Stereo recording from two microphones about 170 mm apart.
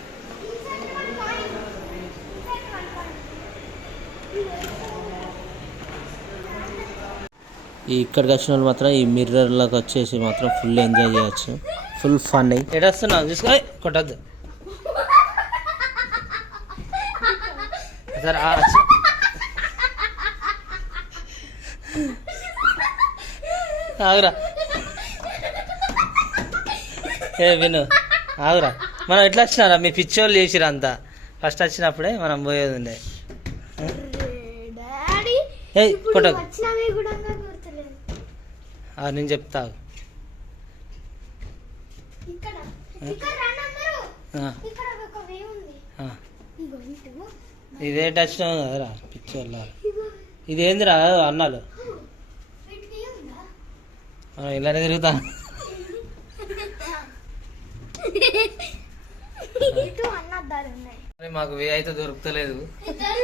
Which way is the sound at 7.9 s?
40° right (ahead or behind).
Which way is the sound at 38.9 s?
20° right (ahead or behind).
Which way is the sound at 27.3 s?
30° right (ahead or behind).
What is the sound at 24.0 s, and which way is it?
Speech, 30° right (ahead or behind).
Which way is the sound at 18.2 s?
20° right (ahead or behind).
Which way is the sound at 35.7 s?
40° right (ahead or behind).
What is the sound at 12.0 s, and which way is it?
Speech, 30° right (ahead or behind).